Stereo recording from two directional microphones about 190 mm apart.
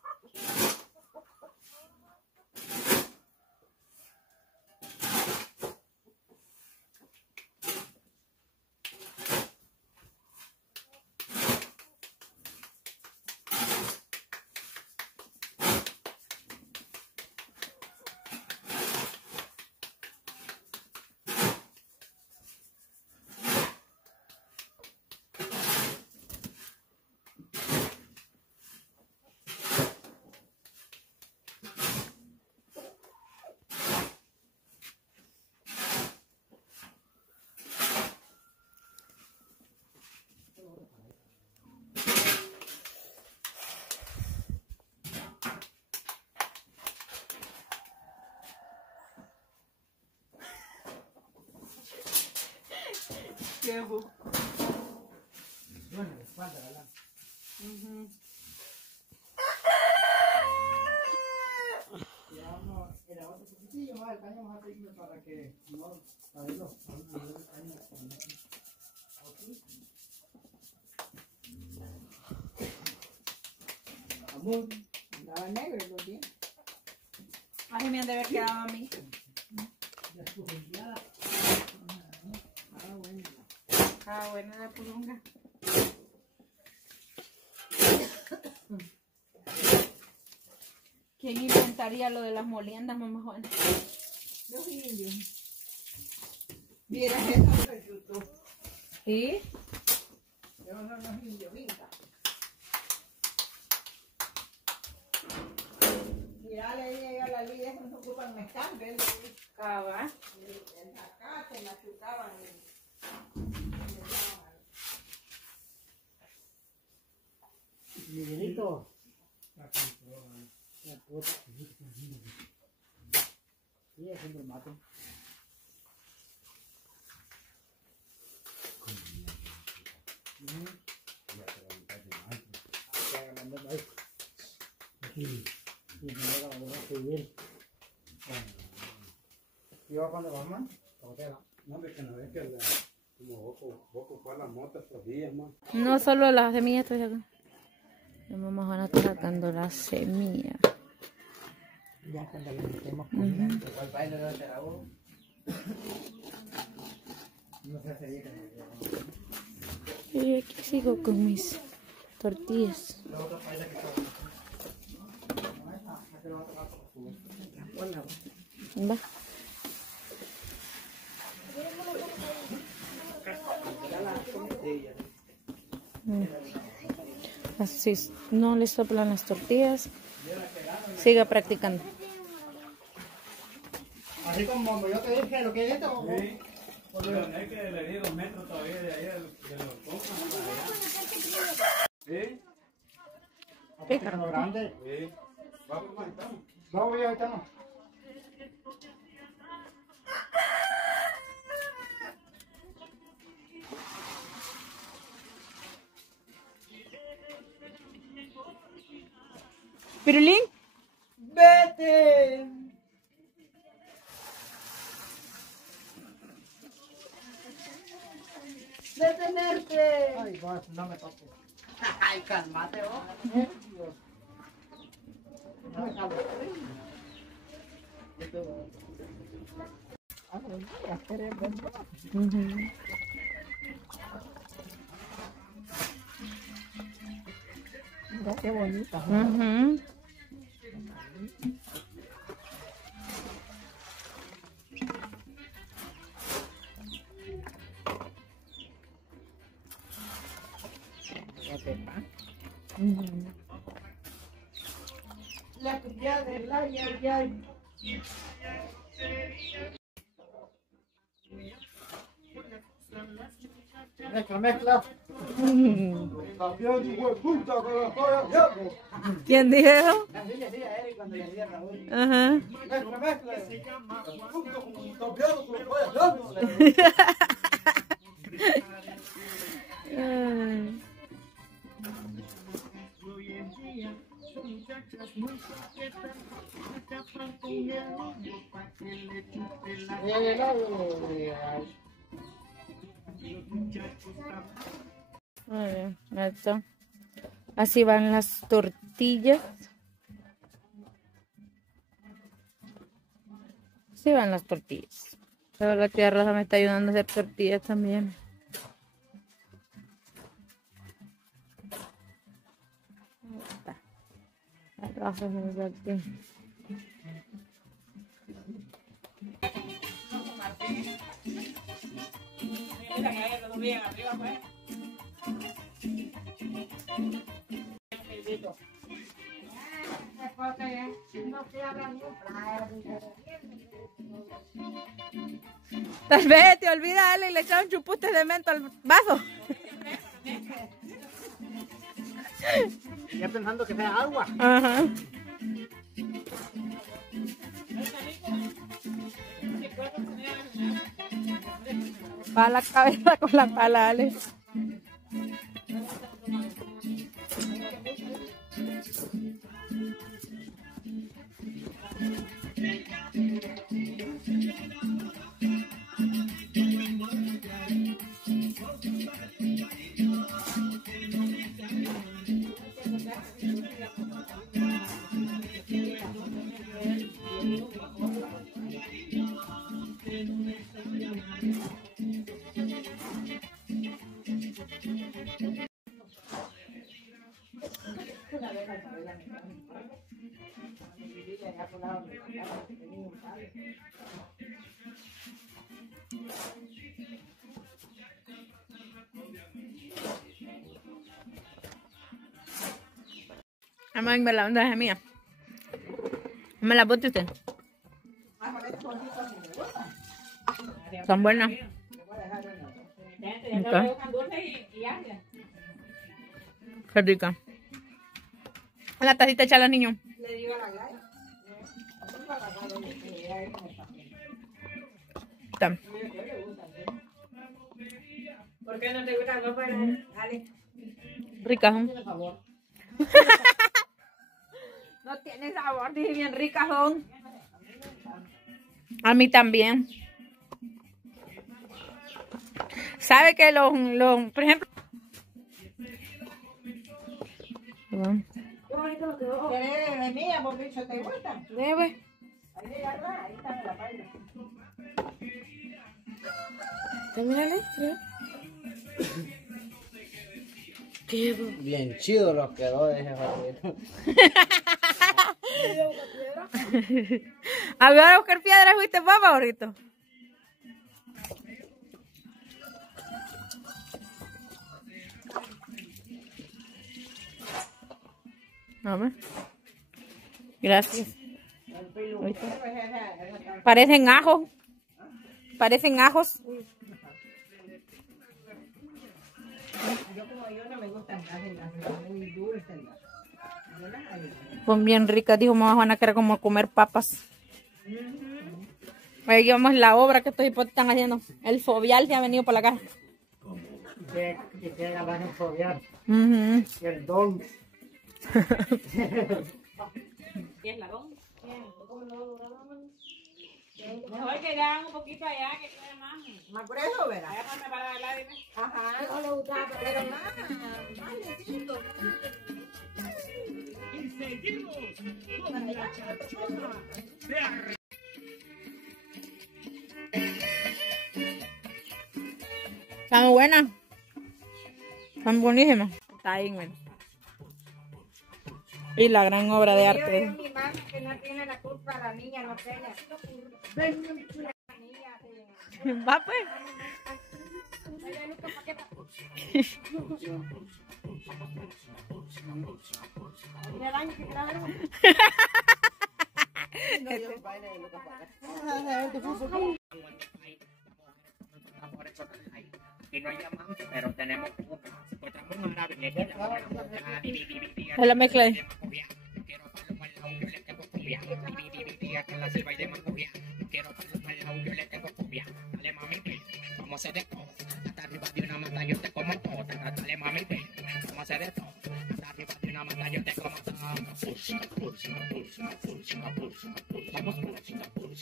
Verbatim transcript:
Bueno, la espalda, ¿verdad? Uh-huh. Ya vamos, era otro poquitillo más, el caño vamos a seguirlo para que no, para verlo, para ver el caño. Aquí. Amor. Andaba negro los días. Así me han de haber quedado a mí. Ya estuvo enviada. Ah, bueno. Ah, bueno, la purunga. ¿Quién inventaría lo de las moliendas, mamá Juana? Los indios. Vieras eso en YouTube. ¿Sí? Yo no los indios, vinca. Mira, le llega la vida que no se ocupan mezcal, ¿ves? Cava. En la casa, en la chucaban. Miguelito. La puta. Sí, siempre mato. ¿Y va cuando vas, man? No, hombre, que no ves que la, como poco, poco fue a la moto estos días, man. No, solo las semillas estoy acá. La mamá Juana está sacando la semilla. Ya cuando la metemos comiendo. ¿Cuál baile de la agua? No se hace bien. Y aquí sigo con mis tortillas. Ba? Hmm. Así, no le soplan las tortillas. Siga practicando. Así como yo te dije lo que es esto. Sí. Pero no es que le di dos metros todavía de ahí de los cocos. ¿Sí? Pícaro grande. Sí. Vamos, vamos, estamos. Vamos, ya estamos. Pirulín, vete. Detenerte. Ay, vas, no me toques. Ay, calmate vos. ¿Eh? No me calmes. Uh-huh. Mira qué bonita. Uh-huh. Uh-huh. La cuchilla de la ya ya. Mezcla, mezcla. ¿Quién dijo? Así le decía a Eric cuando le decía a Raúl. Ajá. Mezcla, mezcla. Muy bien, esto. Así van las tortillas. Así van las tortillas. Pero la tía Rosa me está ayudando a hacer tortillas también. রাখা হয়ে যাবে। Tal vez te olvidas darle y le echas un chupute de menta al vaso. Ya pensando que sea agua. Ajá. Va la cabeza con la pala, Ale. Vamos a ver la onda mía. Me la bote usted. Son buenas. Okay. Qué rica. En la tacita echa a los niños. Está. ¿Por qué no te gusta algo para Ale? Rica, ¿no? No tiene sabor, dije bien ricas son. A mí también. ¿Sabe que los, los por ejemplo? Bueno. ¿Quieres de mía, por bicho, te gusta? Debe. Ahí le agarra, ahí está la paila. Mírale, bien chido los quedó de ese jardín. ¿A ver a buscar piedras fuiste papá ahorita? A ver. Gracias. Parecen ajos. Parecen ajos. Yo como yo no me gustan las muy dulces. Son bien ricas, dijo mamá Juana, que era como comer papas. Uh-huh. Aquí vamos la obra que estos hipotes están haciendo. El fovial se ha venido por la casa. Que se la van a foviar. Uh-huh. Y el don. ¿Qué es la don? Mejor que ya un poquito allá, que quede más. Más por eso, ¿verdad? Allá para para bailar, dime. Ajá, no le gustaba, pero más, más lentito. Y seguimos con la chachona de arriba. Están buenas. Están buenísimas. Está ahí, bueno. Y la gran obra de arte. Yo mi mamá que no tiene la culpa, la niña no pega. Va pues. Y no hay diamante, pero tenemos un árabe. Es la mezcla ahí. Vamos a hacer de todo. Hasta arriba de una mata yo te como todo. Dale mami, ven. Vamos a hacer de todo. Hasta arriba de una mata yo te como todo. Vamos.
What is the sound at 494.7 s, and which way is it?
Speech, 10° right (ahead or behind).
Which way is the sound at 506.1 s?
20° right (ahead or behind).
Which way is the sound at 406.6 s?
10° right (ahead or behind).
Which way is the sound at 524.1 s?
35° right (ahead or behind).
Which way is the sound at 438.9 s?
10° right (ahead or behind).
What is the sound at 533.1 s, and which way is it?
Speech, 45° right (ahead or behind).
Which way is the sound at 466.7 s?
10° right (ahead or behind).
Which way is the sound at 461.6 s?
55° left (ahead or behind).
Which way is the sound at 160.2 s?
25° right (ahead or behind).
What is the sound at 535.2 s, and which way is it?
Speech, 10° right (ahead or behind).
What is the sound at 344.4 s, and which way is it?
A woman's voice, 10° right (ahead or behind).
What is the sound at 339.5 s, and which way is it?
Music, 15° right (ahead or behind).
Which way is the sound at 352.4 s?
10° right (ahead or behind).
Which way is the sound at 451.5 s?
45° right (ahead or behind).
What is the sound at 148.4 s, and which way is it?
Speech, 25° right (ahead or behind).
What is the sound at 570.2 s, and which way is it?
Music, 50° right (ahead or behind).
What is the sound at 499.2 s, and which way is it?
A woman's voice, 10° right (ahead or behind).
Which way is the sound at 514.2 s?
15° right (ahead or behind).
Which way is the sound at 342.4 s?
Centre (ahead or behind).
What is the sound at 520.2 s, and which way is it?
Speech, 30° right (ahead or behind).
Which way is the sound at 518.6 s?
40° right (ahead or behind).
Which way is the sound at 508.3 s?
20° right (ahead or behind).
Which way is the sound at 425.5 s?
10° right (ahead or behind).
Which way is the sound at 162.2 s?
20° right (ahead or behind).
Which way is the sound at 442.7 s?
5° right (ahead or behind).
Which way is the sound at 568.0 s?
25° right (ahead or behind).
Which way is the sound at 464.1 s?
Centre (ahead or behind).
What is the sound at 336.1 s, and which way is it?
A woman's voice, 15° right (ahead or behind).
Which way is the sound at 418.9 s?
15° right (ahead or behind).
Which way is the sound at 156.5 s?
15° left (ahead or behind).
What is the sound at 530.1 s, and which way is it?
Music, 20° right (ahead or behind).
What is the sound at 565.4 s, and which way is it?
Music, 40° right (ahead or behind).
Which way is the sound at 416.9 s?
10° right (ahead or behind).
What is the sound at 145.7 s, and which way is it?
Speech, 15° right (ahead or behind).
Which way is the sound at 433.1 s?
10° right (ahead or behind).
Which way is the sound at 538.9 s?
30° right (ahead or behind).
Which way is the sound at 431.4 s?
5° right (ahead or behind).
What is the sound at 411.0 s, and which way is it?
Speech, 10° right (ahead or behind).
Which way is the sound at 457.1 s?
45° right (ahead or behind).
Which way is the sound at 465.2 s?
25° right (ahead or behind).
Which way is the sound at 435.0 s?
10° right (ahead or behind).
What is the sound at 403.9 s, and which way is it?
Speech, 15° right (ahead or behind).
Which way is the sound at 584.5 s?
55° right (ahead or behind).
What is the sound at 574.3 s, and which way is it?
Music, 55° right (ahead or behind).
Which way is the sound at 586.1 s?
55° right (ahead or behind).